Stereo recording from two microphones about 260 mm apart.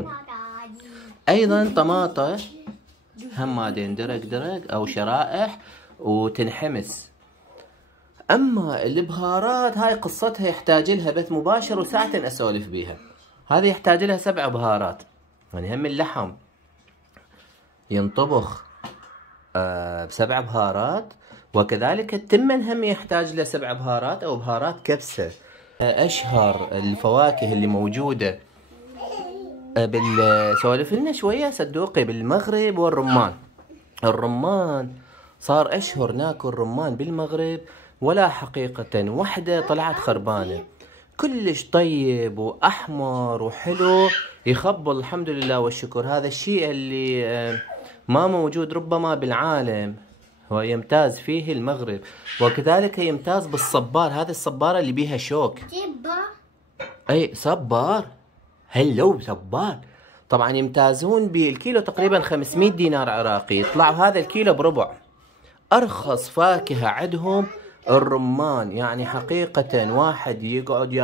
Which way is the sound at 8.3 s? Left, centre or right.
Centre.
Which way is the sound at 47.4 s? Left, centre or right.
Centre.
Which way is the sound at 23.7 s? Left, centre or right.
Centre.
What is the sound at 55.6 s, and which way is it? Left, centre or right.
A child's voice, right.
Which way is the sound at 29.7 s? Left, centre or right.
Centre.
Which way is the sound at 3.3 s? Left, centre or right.
Centre.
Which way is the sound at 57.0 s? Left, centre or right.
Centre.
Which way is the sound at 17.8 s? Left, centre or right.
Centre.